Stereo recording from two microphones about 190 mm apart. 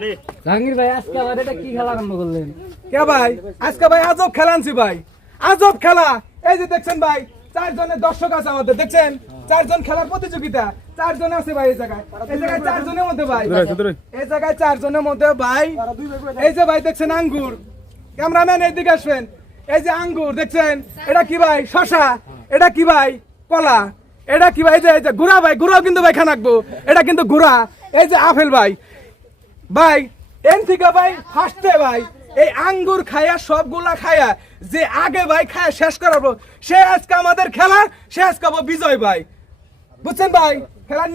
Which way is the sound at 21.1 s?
10° left (ahead or behind).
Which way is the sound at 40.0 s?
20° left (ahead or behind).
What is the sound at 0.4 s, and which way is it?
Speech, 55° left (ahead or behind).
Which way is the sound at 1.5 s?
10° left (ahead or behind).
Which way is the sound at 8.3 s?
30° left (ahead or behind).